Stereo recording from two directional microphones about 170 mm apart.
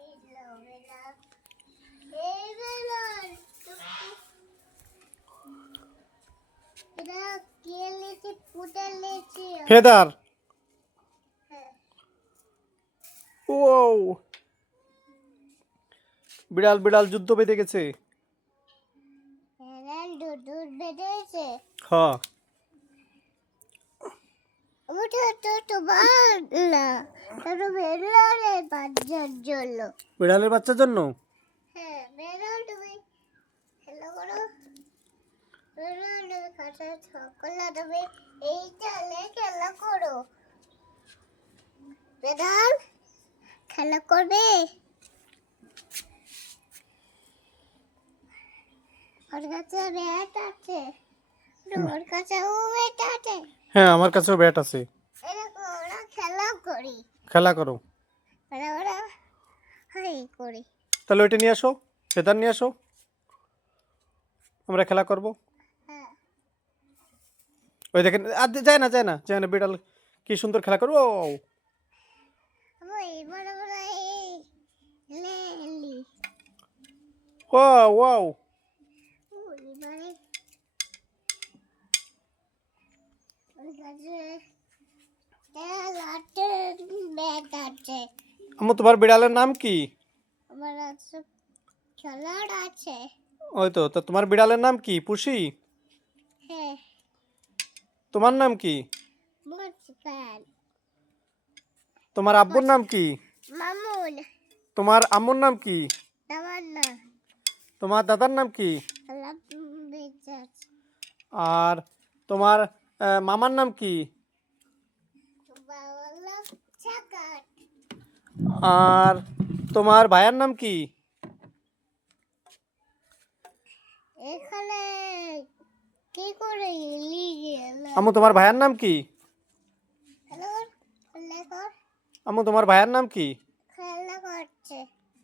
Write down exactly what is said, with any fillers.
Feather ও বিড়াল বিড়াল যুদ্ধ বেঁধে গেছে। হ্যাঁ বিড়ালের বাচ্চার জন্য খেলা করবে ওর কাছে ব্যাট আছে ওর কাছেও ব্যাট আছে। হ্যাঁ আমার কাছেও ব্যাট আছে। এরকম ওরা খেলা করি খেলা করো ওরা ওরা হাই করি। তাহলে ওইটা নিয়ে আসো ফেদার নিয়ে আসো আমরা খেলা করব। হ্যাঁ ওই দেখেন যায় না যায় না যায় না বিড়াল কি সুন্দর খেলা করবো। ওয়াও ওয়াও আম্মু তোমার বিড়ালের নাম কি? আমার আছে খেলার আছে। ওই তো তো তোমার বিড়ালের নাম কি? পুষি। হ্যাঁ তোমার নাম কি? মুস্কান। তোমার আব্বুর নাম কি? মামুন। তোমার আম্মুর নাম কি? তামান্না। তোমার দাদার নাম কি? আর তোমার মামার নাম কি? আর তোমার ভাইয়ের নাম কি? এখানে কি করে আম্মু তোমার ভাইয়ের নাম কি? আম্মু তোমার ভাইয়ের নাম কি? খেলা করছে।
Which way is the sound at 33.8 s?
45° left (ahead or behind).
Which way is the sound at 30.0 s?
25° right (ahead or behind).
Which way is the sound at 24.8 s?
50° left (ahead or behind).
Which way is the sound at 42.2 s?
55° left (ahead or behind).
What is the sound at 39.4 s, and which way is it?
A child's voice, 60° left (ahead or behind).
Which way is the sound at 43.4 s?
70° left (ahead or behind).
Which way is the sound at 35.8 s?
50° left (ahead or behind).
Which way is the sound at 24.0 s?
Centre (ahead or behind).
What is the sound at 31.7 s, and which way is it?
Child singing, 50° left (ahead or behind).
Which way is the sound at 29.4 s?
5° left (ahead or behind).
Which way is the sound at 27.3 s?
15° left (ahead or behind).